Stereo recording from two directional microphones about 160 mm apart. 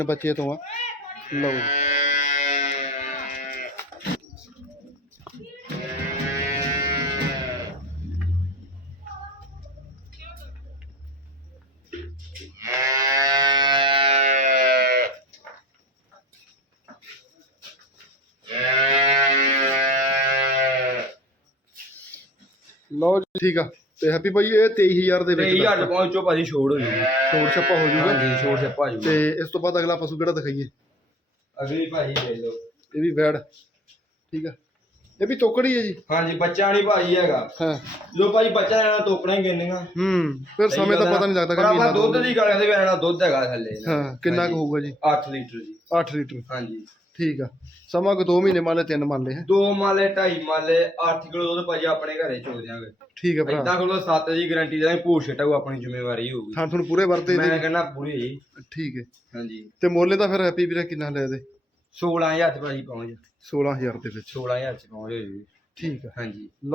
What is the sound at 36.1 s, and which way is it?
A man's voice, 50° left (ahead or behind).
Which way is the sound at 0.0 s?
15° left (ahead or behind).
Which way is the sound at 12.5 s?
20° right (ahead or behind).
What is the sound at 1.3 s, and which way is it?
Music, 50° left (ahead or behind).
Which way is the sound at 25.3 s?
10° right (ahead or behind).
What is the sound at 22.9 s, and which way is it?
Speech, 15° left (ahead or behind).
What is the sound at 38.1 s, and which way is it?
A man's voice, 40° left (ahead or behind).